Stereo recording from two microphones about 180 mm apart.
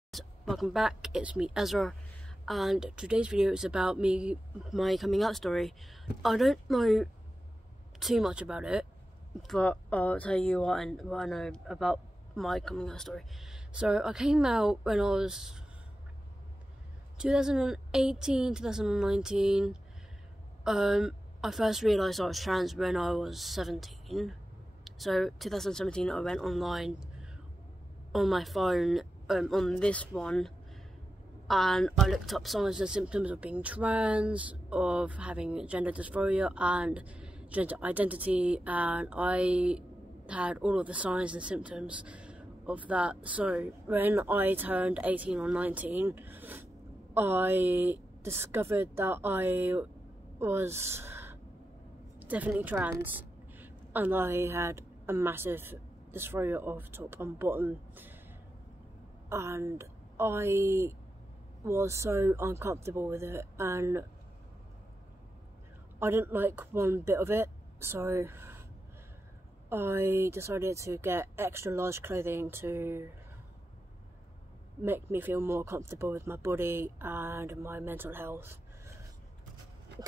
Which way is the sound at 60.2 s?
15° right (ahead or behind).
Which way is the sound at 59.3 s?
15° right (ahead or behind).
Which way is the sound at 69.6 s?
15° right (ahead or behind).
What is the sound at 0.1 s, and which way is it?
Speech, centre (ahead or behind).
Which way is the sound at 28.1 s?
Centre (ahead or behind).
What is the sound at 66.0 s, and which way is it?
Speech, 10° right (ahead or behind).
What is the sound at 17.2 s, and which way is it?
Speech, 5° right (ahead or behind).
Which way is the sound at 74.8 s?
10° right (ahead or behind).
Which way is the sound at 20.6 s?
5° right (ahead or behind).